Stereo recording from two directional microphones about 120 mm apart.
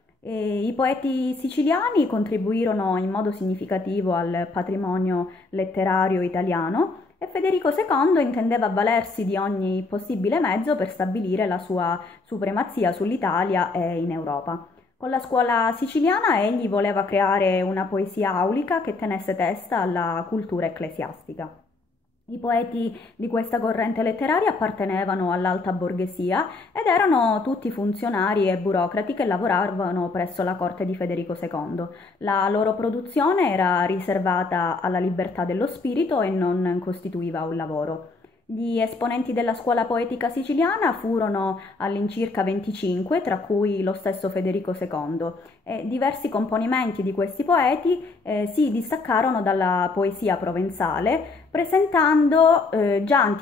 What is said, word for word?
E i poeti siciliani contribuirono in modo significativo al patrimonio letterario italiano e Federico secondo intendeva avvalersi di ogni possibile mezzo per stabilire la sua supremazia sull'Italia e in Europa. Con la scuola siciliana egli voleva creare una poesia aulica che tenesse testa alla cultura ecclesiastica. I poeti di questa corrente letteraria appartenevano all'alta borghesia ed erano tutti funzionari e burocrati che lavoravano presso la corte di Federico secondo. La loro produzione era riservata alla libertà dello spirito e non costituiva un lavoro. Gli esponenti della scuola poetica siciliana furono all'incirca venticinque, tra cui lo stesso Federico secondo, e diversi componimenti di questi poeti eh, si distaccarono dalla poesia provenzale, presentando eh, già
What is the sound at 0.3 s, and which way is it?
Speech, 15° left (ahead or behind).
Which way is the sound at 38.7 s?
15° left (ahead or behind).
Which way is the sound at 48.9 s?
20° left (ahead or behind).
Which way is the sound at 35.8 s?
20° left (ahead or behind).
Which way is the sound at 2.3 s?
15° left (ahead or behind).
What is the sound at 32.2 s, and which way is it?
A woman's voice, 15° left (ahead or behind).